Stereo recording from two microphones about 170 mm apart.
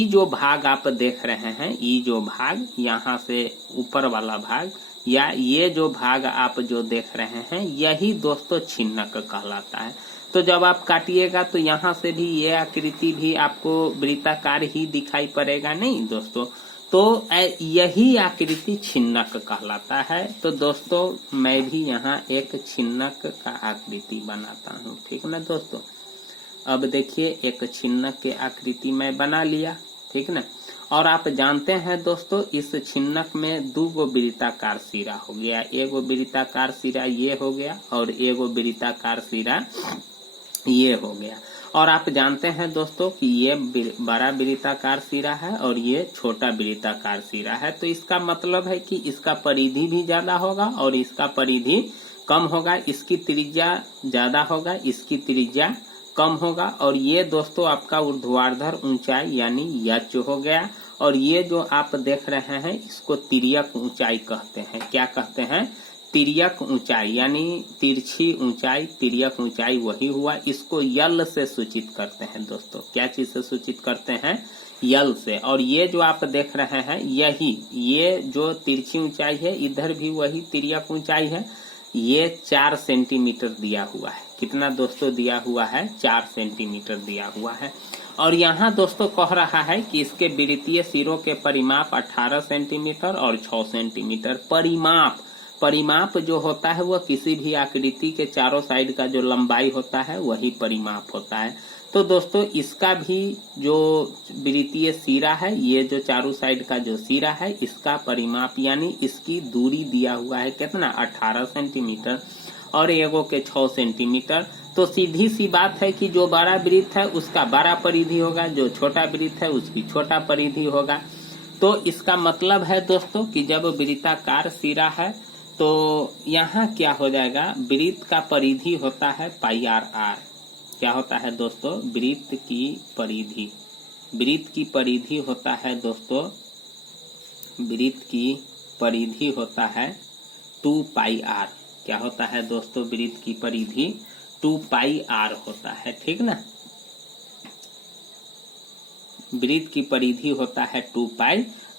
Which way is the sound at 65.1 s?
25° left (ahead or behind).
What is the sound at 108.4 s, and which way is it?
Speech, 25° left (ahead or behind).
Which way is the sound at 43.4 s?
25° left (ahead or behind).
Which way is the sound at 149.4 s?
35° left (ahead or behind).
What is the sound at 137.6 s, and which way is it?
Speech, 35° left (ahead or behind).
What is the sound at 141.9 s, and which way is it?
Speech, 40° left (ahead or behind).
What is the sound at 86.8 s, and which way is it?
Speech, 30° left (ahead or behind).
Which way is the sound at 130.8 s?
35° left (ahead or behind).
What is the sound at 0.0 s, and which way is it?
Speech, 20° left (ahead or behind).